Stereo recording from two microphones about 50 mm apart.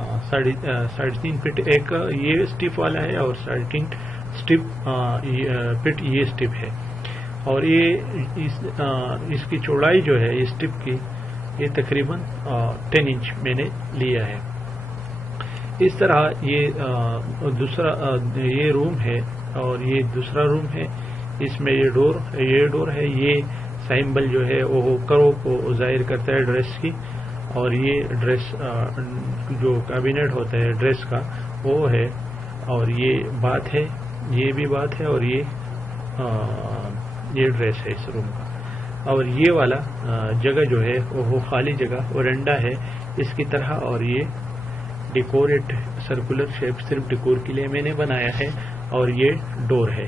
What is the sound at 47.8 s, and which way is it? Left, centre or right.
A man's voice, right.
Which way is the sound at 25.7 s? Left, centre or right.
Right.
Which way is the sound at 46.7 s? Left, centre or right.
Centre.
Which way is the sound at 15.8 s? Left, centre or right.
Right.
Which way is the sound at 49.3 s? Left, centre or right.
Right.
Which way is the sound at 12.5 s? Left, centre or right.
Centre.